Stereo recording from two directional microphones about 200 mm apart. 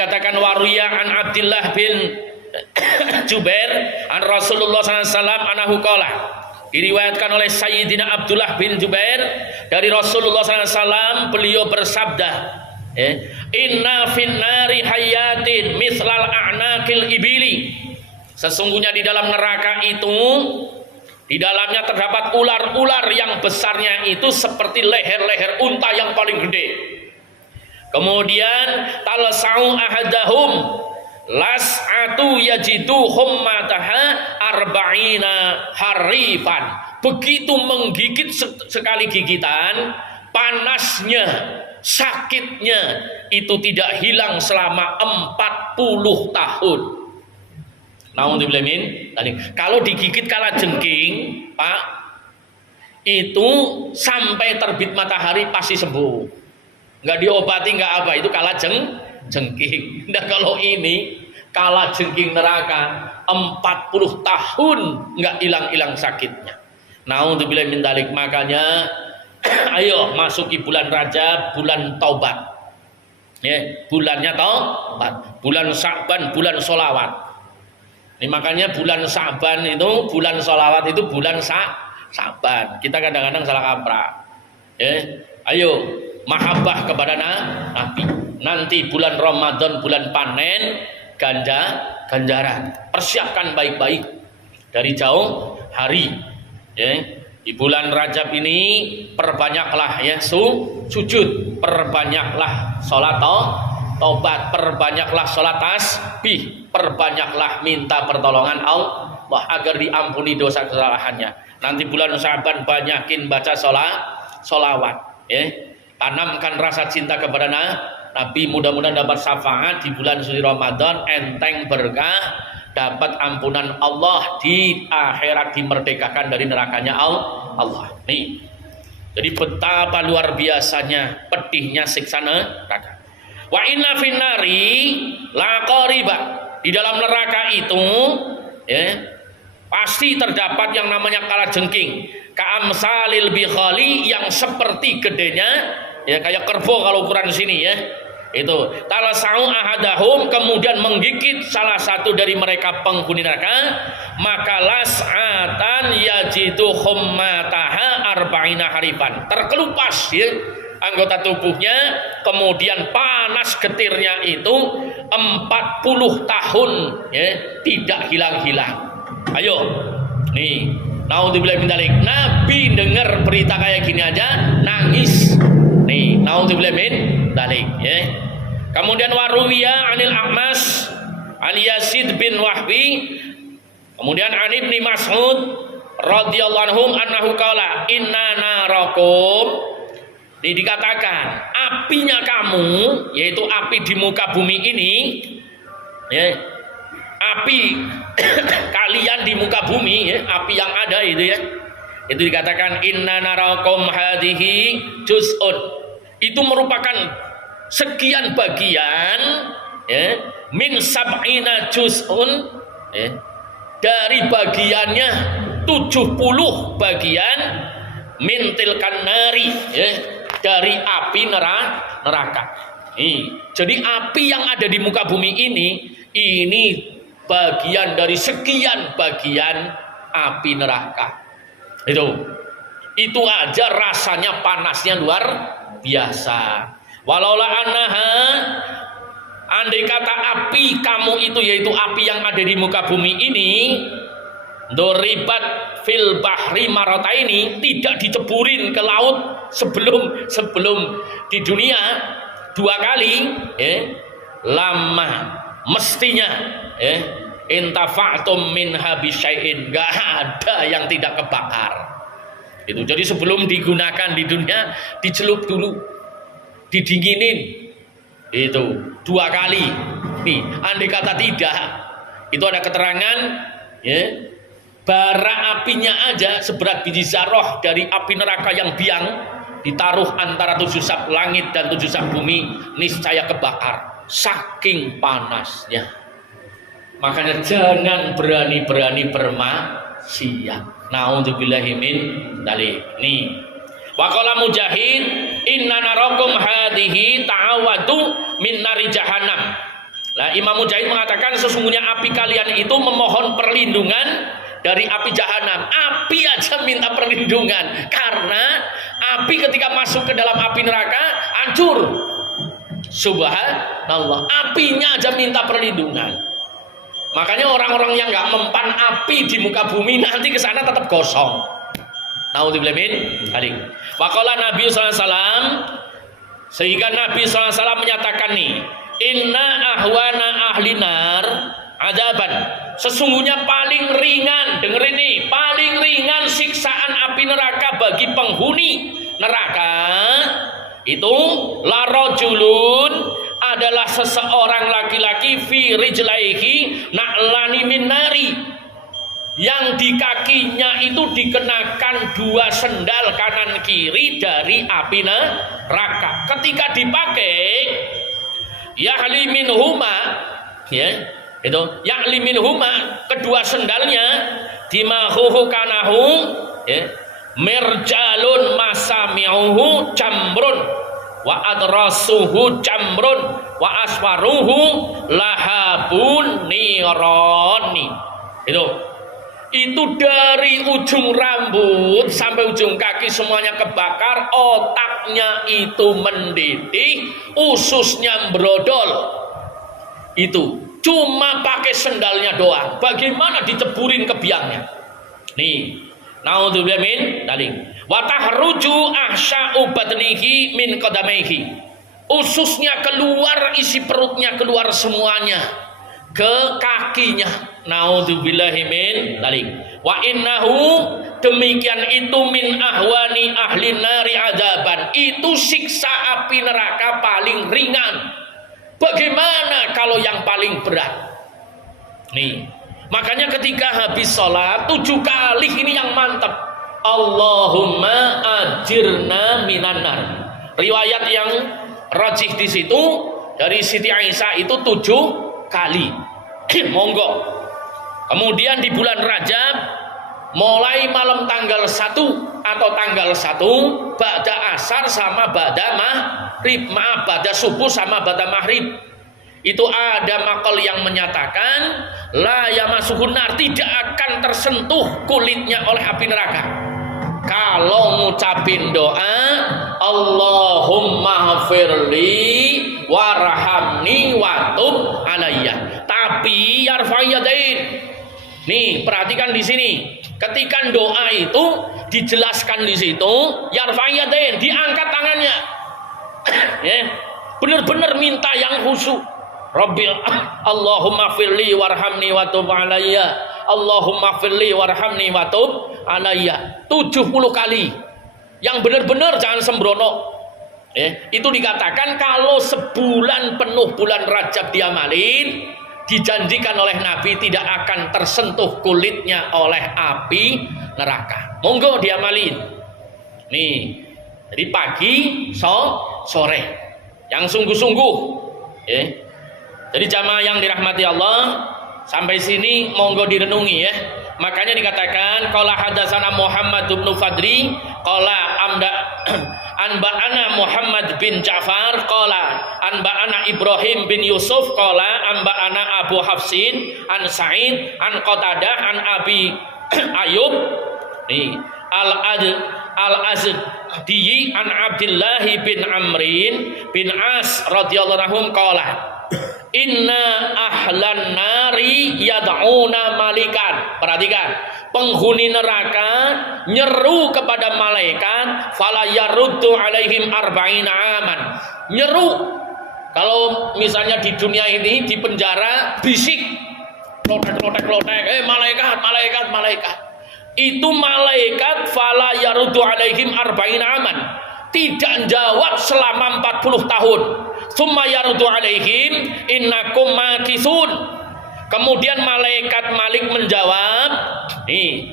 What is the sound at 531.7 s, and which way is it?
A man's voice, 35° right (ahead or behind).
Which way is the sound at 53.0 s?
40° right (ahead or behind).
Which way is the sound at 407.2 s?
35° right (ahead or behind).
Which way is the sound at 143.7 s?
40° right (ahead or behind).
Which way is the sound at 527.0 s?
35° right (ahead or behind).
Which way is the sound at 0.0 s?
35° right (ahead or behind).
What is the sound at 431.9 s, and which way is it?
A man's voice, 40° right (ahead or behind).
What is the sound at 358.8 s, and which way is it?
Speech, 30° right (ahead or behind).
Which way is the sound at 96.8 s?
35° right (ahead or behind).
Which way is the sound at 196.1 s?
40° right (ahead or behind).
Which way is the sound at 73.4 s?
40° right (ahead or behind).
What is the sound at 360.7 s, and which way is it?
A man's voice, 30° right (ahead or behind).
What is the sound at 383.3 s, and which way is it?
A man's voice, 35° right (ahead or behind).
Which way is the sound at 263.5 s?
40° right (ahead or behind).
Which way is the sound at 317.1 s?
35° right (ahead or behind).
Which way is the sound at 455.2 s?
40° right (ahead or behind).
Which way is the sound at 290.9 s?
35° right (ahead or behind).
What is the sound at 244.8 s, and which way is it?
A man's voice, 30° right (ahead or behind).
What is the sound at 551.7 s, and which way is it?
A man's voice, 40° right (ahead or behind).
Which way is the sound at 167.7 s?
40° right (ahead or behind).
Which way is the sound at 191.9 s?
40° right (ahead or behind).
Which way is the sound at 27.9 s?
35° right (ahead or behind).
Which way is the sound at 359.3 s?
30° right (ahead or behind).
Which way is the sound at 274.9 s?
35° right (ahead or behind).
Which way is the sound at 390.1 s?
35° right (ahead or behind).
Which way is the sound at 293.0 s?
30° right (ahead or behind).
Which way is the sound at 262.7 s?
35° right (ahead or behind).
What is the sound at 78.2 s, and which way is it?
A man's voice, 35° right (ahead or behind).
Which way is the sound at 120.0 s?
35° right (ahead or behind).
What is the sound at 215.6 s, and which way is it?
A man's voice, 40° right (ahead or behind).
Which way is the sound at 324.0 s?
35° right (ahead or behind).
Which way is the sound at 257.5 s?
35° right (ahead or behind).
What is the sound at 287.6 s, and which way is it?
Speech, 30° right (ahead or behind).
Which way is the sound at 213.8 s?
35° right (ahead or behind).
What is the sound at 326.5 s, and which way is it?
A man's voice, 35° right (ahead or behind).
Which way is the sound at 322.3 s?
35° right (ahead or behind).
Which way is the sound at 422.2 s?
35° right (ahead or behind).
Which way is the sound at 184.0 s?
40° right (ahead or behind).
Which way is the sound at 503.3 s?
35° right (ahead or behind).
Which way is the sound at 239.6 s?
35° right (ahead or behind).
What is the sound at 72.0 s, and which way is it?
A man's voice, 35° right (ahead or behind).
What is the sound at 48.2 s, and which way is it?
A man's voice, 35° right (ahead or behind).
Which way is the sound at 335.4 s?
35° right (ahead or behind).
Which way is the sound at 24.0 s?
35° right (ahead or behind).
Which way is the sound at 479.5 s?
35° right (ahead or behind).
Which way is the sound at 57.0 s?
35° right (ahead or behind).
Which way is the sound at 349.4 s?
35° right (ahead or behind).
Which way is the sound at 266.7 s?
35° right (ahead or behind).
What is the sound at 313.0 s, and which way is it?
A man's voice, 35° right (ahead or behind).